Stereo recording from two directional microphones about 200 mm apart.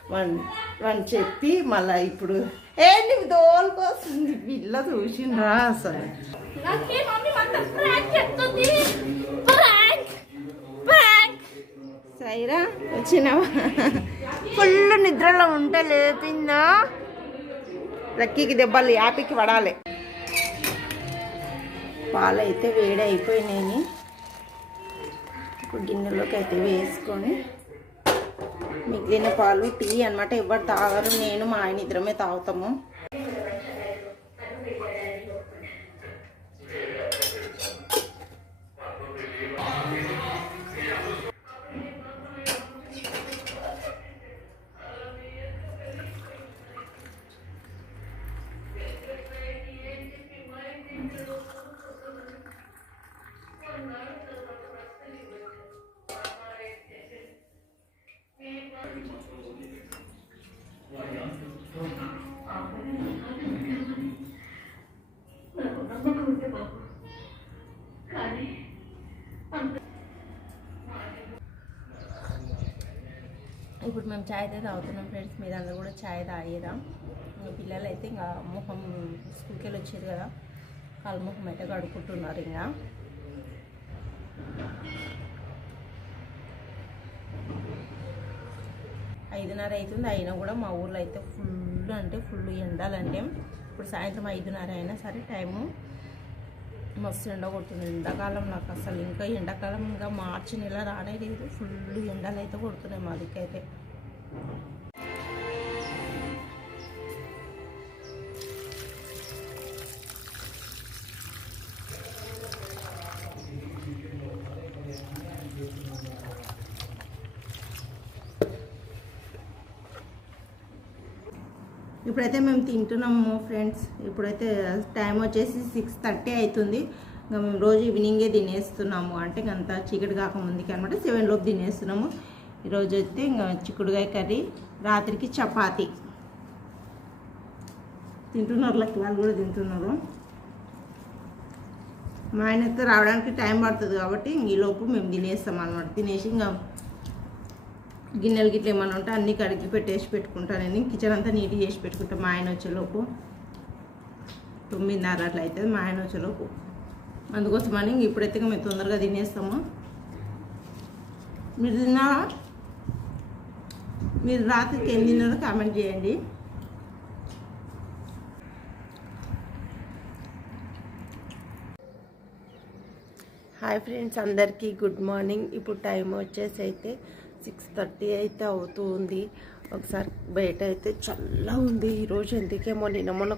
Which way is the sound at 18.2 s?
5° right (ahead or behind).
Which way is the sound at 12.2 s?
Centre (ahead or behind).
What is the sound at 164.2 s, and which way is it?
A woman's voice, 5° left (ahead or behind).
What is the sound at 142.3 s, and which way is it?
A woman's voice, centre (ahead or behind).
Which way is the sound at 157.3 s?
5° left (ahead or behind).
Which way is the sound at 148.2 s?
Centre (ahead or behind).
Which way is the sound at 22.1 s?
5° left (ahead or behind).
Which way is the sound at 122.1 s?
Centre (ahead or behind).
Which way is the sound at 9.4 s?
25° right (ahead or behind).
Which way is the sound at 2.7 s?
Centre (ahead or behind).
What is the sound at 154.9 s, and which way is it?
A woman's voice, centre (ahead or behind).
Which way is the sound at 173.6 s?
5° right (ahead or behind).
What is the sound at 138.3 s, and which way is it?
A woman's voice, 5° left (ahead or behind).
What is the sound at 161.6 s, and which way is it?
A woman's voice, centre (ahead or behind).